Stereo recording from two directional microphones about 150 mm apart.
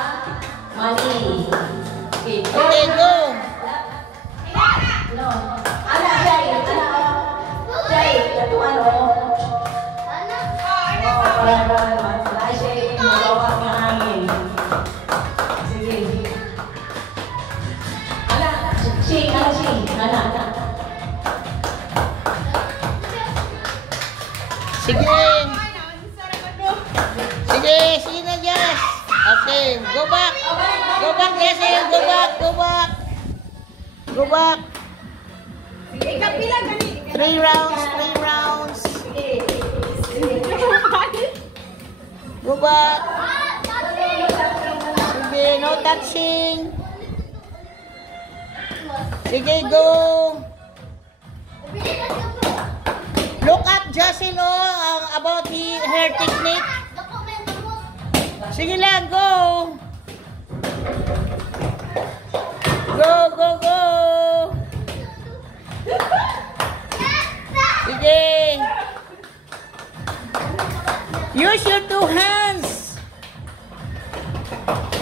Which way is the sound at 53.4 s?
20° left (ahead or behind).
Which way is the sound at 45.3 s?
15° left (ahead or behind).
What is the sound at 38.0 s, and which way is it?
Child singing, 20° left (ahead or behind).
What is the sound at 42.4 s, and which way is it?
Music, 20° left (ahead or behind).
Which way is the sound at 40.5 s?
Centre (ahead or behind).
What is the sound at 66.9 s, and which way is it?
Children playing, 5° right (ahead or behind).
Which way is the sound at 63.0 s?
10° left (ahead or behind).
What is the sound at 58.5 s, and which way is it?
Speech, 10° left (ahead or behind).